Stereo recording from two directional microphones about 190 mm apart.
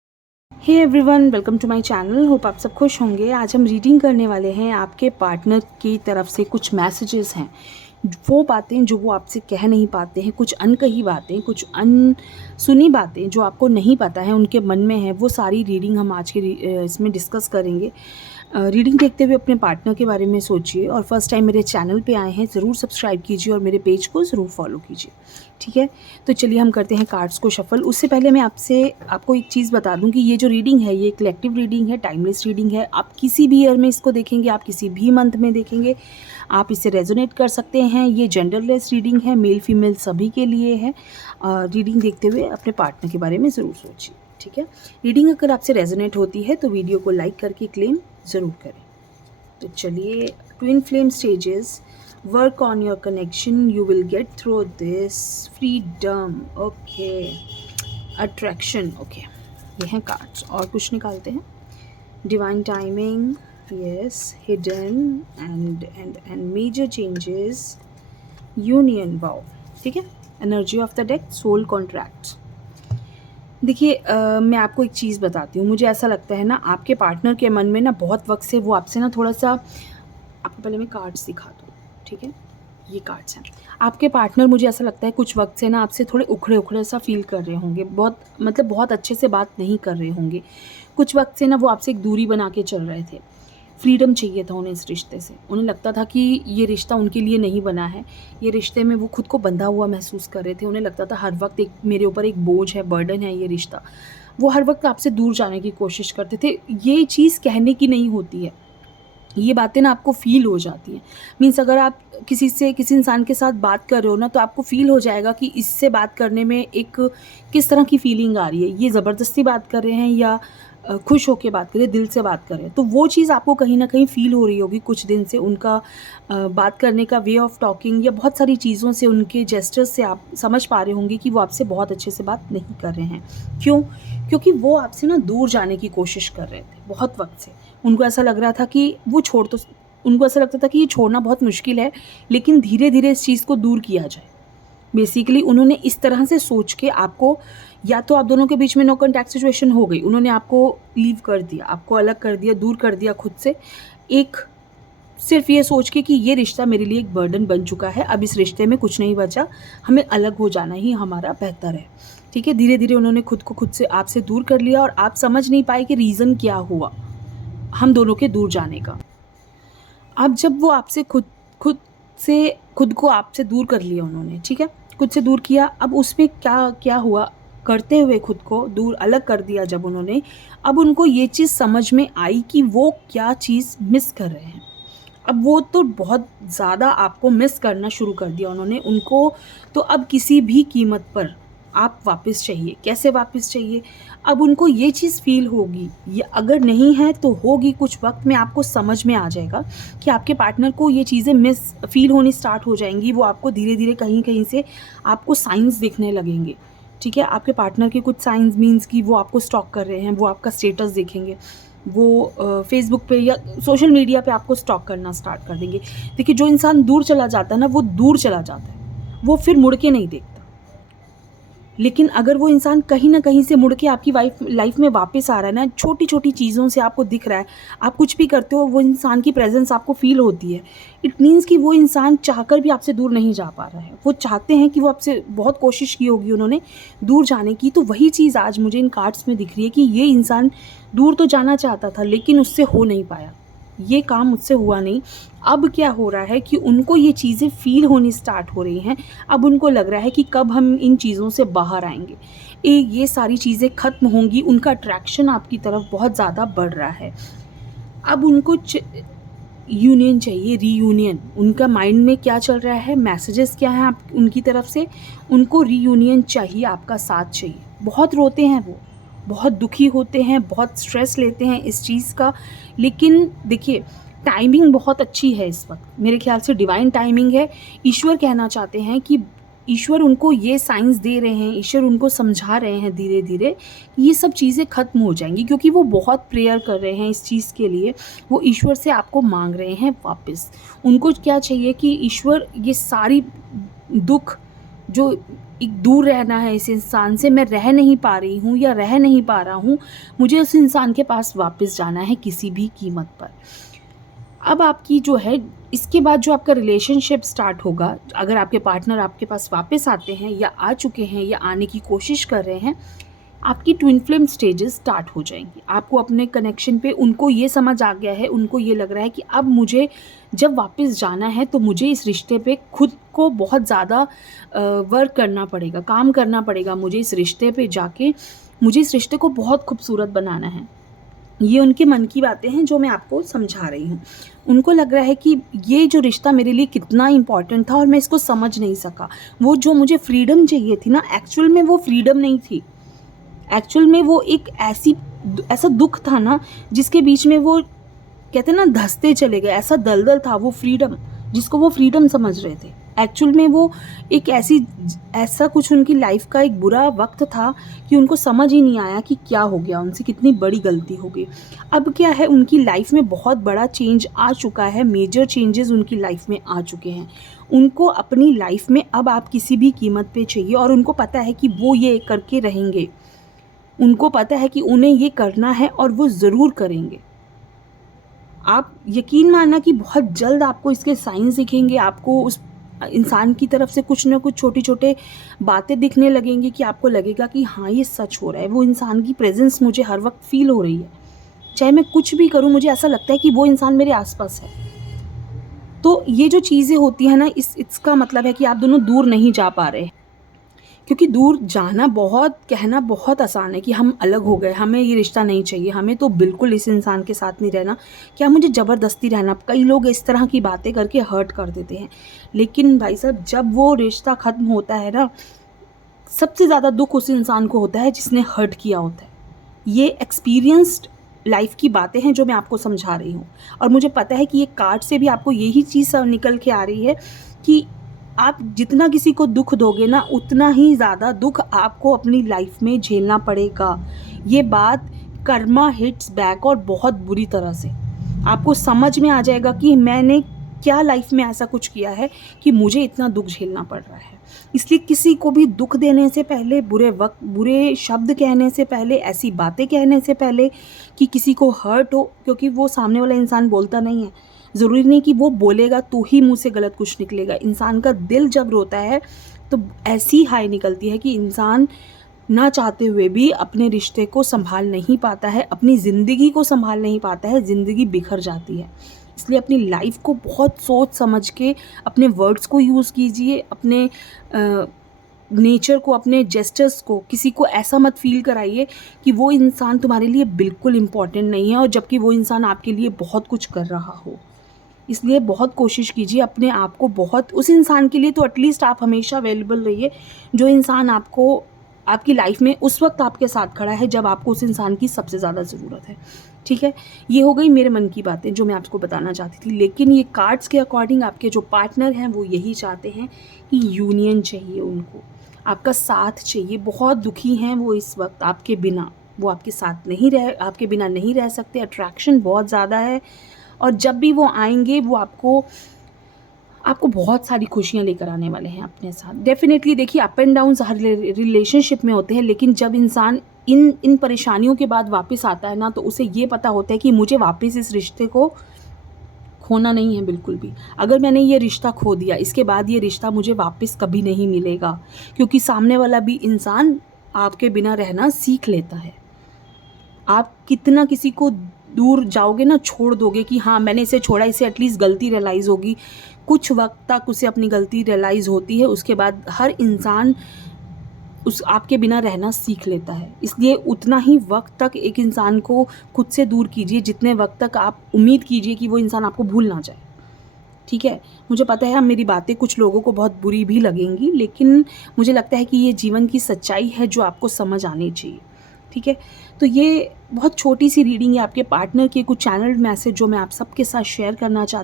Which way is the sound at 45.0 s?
50° right (ahead or behind).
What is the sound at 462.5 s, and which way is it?
A woman's voice, 30° right (ahead or behind).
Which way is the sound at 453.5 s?
55° right (ahead or behind).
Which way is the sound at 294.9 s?
50° right (ahead or behind).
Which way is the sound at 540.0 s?
35° right (ahead or behind).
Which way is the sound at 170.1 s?
40° right (ahead or behind).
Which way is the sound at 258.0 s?
60° right (ahead or behind).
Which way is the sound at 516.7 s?
55° right (ahead or behind).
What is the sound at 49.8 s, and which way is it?
Speech, 55° right (ahead or behind).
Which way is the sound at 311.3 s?
50° right (ahead or behind).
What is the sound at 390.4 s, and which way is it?
Speech, 30° right (ahead or behind).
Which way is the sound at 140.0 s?
35° right (ahead or behind).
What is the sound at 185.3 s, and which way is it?
Speech, 55° right (ahead or behind).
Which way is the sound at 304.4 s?
45° right (ahead or behind).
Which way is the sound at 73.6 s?
45° right (ahead or behind).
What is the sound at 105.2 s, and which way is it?
A woman's voice, 30° right (ahead or behind).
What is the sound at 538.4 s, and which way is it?
A woman's voice, 35° right (ahead or behind).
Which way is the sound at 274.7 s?
30° right (ahead or behind).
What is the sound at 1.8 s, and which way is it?
A woman's voice, 35° right (ahead or behind).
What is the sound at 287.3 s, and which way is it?
A woman's voice, 40° right (ahead or behind).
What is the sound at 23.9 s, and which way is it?
Speech, 45° right (ahead or behind).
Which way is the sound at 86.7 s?
30° right (ahead or behind).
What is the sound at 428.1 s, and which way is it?
A woman's voice, 45° right (ahead or behind).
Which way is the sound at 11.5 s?
50° right (ahead or behind).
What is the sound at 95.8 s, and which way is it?
A woman's voice, 45° right (ahead or behind).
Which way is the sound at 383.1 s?
45° right (ahead or behind).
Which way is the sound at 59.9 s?
50° right (ahead or behind).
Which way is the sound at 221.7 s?
40° right (ahead or behind).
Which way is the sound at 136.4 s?
30° right (ahead or behind).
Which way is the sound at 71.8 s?
25° right (ahead or behind).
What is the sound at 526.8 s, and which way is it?
A woman's voice, 40° right (ahead or behind).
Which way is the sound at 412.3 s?
45° right (ahead or behind).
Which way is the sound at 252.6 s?
50° right (ahead or behind).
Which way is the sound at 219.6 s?
25° right (ahead or behind).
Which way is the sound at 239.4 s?
35° right (ahead or behind).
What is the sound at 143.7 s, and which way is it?
Speech, 35° right (ahead or behind).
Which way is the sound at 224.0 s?
25° right (ahead or behind).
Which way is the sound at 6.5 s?
20° right (ahead or behind).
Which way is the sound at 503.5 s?
55° right (ahead or behind).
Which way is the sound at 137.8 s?
40° right (ahead or behind).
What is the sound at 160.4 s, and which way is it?
Speech, 30° right (ahead or behind).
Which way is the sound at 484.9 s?
35° right (ahead or behind).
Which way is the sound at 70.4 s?
35° right (ahead or behind).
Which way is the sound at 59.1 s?
35° right (ahead or behind).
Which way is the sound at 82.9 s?
35° right (ahead or behind).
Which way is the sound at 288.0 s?
55° right (ahead or behind).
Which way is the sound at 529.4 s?
25° right (ahead or behind).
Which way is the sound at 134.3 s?
55° right (ahead or behind).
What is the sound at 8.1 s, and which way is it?
A woman's voice, 40° right (ahead or behind).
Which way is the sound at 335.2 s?
50° right (ahead or behind).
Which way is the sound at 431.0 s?
50° right (ahead or behind).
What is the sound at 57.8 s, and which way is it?
Speech, 50° right (ahead or behind).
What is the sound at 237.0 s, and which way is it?
Speech, 50° right (ahead or behind).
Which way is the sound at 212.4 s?
50° right (ahead or behind).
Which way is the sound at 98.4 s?
55° right (ahead or behind).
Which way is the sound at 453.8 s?
30° right (ahead or behind).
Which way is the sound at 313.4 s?
35° right (ahead or behind).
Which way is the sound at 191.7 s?
50° right (ahead or behind).